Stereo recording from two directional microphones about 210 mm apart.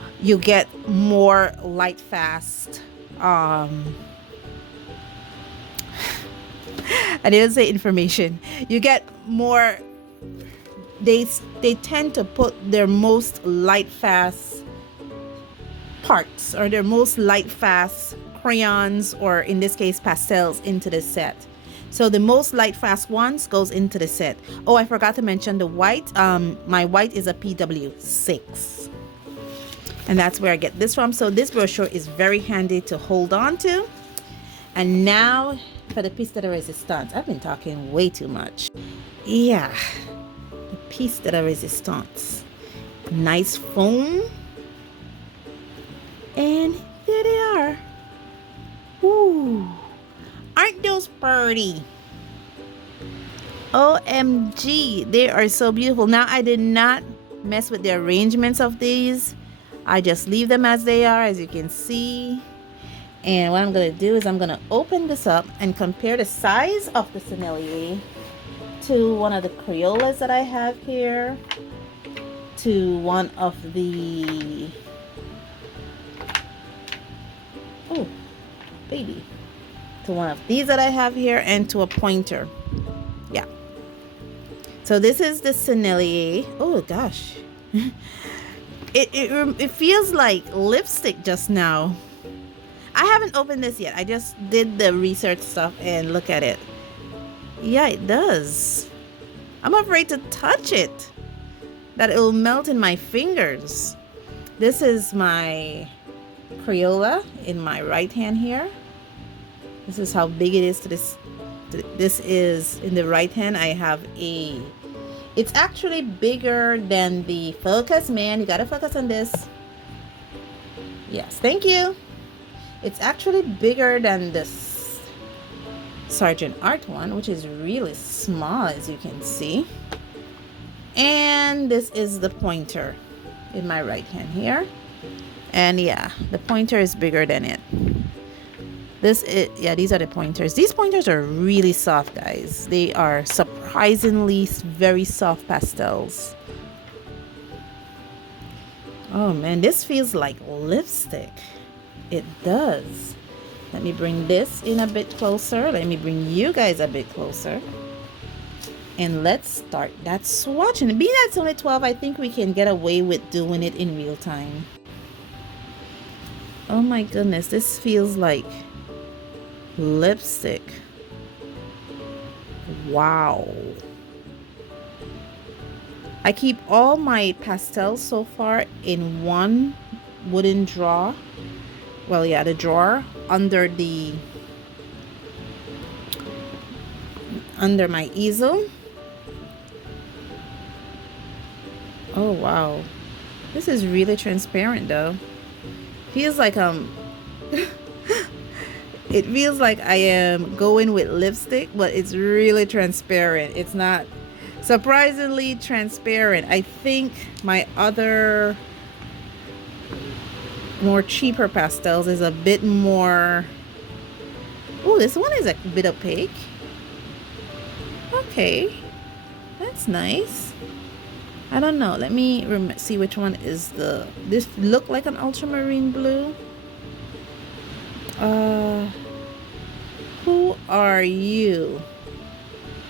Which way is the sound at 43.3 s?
40° right (ahead or behind).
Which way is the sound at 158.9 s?
25° right (ahead or behind).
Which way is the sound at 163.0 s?
35° right (ahead or behind).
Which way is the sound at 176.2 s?
40° right (ahead or behind).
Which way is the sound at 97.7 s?
45° right (ahead or behind).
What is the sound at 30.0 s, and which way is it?
Speech, 40° right (ahead or behind).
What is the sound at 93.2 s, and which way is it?
Speech, 50° right (ahead or behind).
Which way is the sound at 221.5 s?
30° right (ahead or behind).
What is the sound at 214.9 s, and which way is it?
Speech, 40° right (ahead or behind).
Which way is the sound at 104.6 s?
40° right (ahead or behind).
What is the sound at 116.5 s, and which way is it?
Speech, 20° right (ahead or behind).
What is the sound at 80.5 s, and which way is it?
A woman's voice, 10° right (ahead or behind).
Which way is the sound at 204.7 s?
40° right (ahead or behind).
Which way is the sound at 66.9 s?
10° left (ahead or behind).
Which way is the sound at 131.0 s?
20° right (ahead or behind).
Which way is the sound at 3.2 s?
50° right (ahead or behind).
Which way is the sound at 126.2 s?
35° right (ahead or behind).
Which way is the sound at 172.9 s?
55° right (ahead or behind).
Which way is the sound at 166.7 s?
40° right (ahead or behind).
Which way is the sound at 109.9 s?
25° right (ahead or behind).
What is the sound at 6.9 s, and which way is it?
A woman's voice, 45° right (ahead or behind).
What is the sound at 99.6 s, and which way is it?
A woman's voice, 45° right (ahead or behind).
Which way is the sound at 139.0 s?
45° right (ahead or behind).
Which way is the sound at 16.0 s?
25° right (ahead or behind).